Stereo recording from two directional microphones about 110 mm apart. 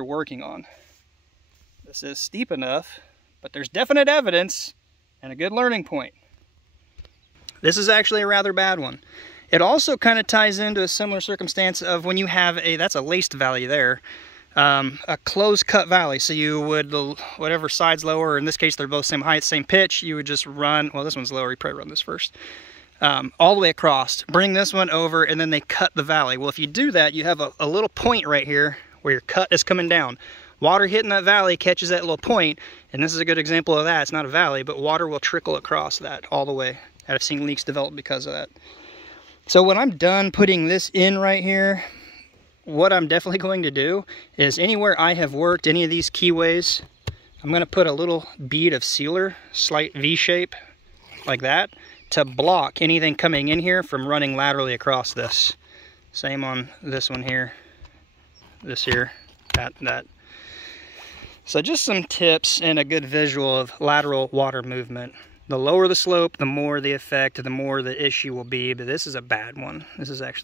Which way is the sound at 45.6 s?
30° left (ahead or behind).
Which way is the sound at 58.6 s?
20° left (ahead or behind).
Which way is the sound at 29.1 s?
20° left (ahead or behind).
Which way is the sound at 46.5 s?
45° left (ahead or behind).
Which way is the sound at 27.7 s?
30° left (ahead or behind).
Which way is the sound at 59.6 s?
20° left (ahead or behind).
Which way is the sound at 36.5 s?
30° left (ahead or behind).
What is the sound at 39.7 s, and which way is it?
Speech, 40° left (ahead or behind).